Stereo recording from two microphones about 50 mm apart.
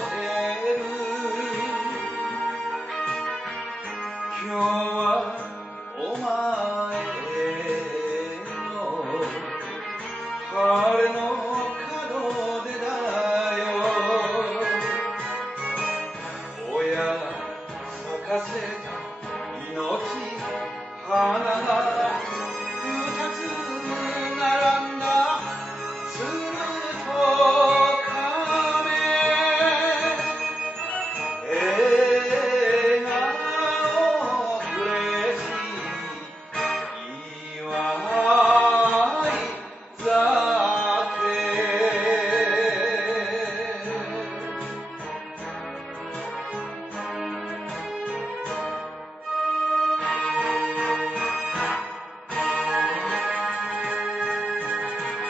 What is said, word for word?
今日はお前の晴れの門出だよ。親が咲かせた命花が二つ並んだ。鶴と亀笑顔くれし祝い酒。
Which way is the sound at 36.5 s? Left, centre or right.
Centre.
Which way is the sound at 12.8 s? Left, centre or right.
Centre.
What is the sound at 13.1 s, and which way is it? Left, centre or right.
Carnatic music, centre.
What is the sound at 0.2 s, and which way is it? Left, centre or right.
Music, centre.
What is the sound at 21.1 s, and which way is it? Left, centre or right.
Music, centre.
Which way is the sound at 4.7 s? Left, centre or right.
Centre.